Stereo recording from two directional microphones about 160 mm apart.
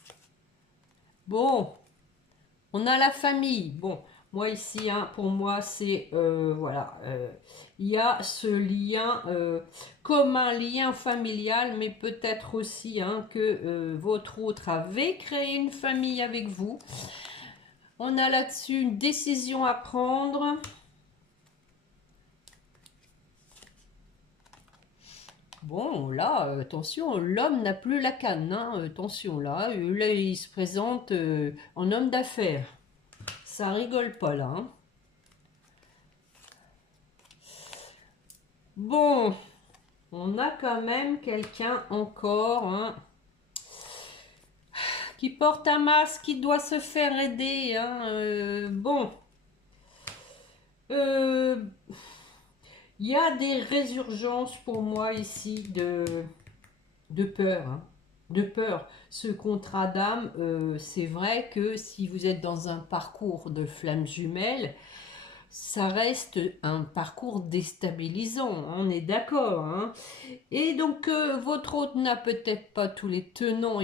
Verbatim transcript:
Bon, on a la famille. Bon, moi ici, hein, pour moi, c'est, euh, voilà, euh, il y a ce lien, euh, comme un lien familial, mais peut-être aussi hein, que euh, votre autre avait créé une famille avec vous. On a là-dessus une décision à prendre. Bon, là, euh, attention, l'homme n'a plus la canne, hein, attention, là, là, il se présente euh, en homme d'affaires. Ça rigole pas, là. Hein. Bon, on a quand même quelqu'un encore, hein, qui porte un masque, qui doit se faire aider, hein, euh, bon. Euh... Il y a des résurgences pour moi ici de, de peur. Hein, de peur. Ce contrat d'âme, euh, c'est vrai que si vous êtes dans un parcours de flammes jumelles, ça reste un parcours déstabilisant. On est d'accord. Hein, et donc, euh, votre autre n'a peut-être pas tous les tenants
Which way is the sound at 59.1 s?
30° left (ahead or behind).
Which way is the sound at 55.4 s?
30° left (ahead or behind).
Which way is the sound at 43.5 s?
35° left (ahead or behind).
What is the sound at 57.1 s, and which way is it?
Music, 30° left (ahead or behind).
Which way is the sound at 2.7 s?
35° left (ahead or behind).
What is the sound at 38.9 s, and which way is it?
Speech, 35° left (ahead or behind).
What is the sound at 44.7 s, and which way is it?
Speech, 35° left (ahead or behind).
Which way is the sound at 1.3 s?
30° left (ahead or behind).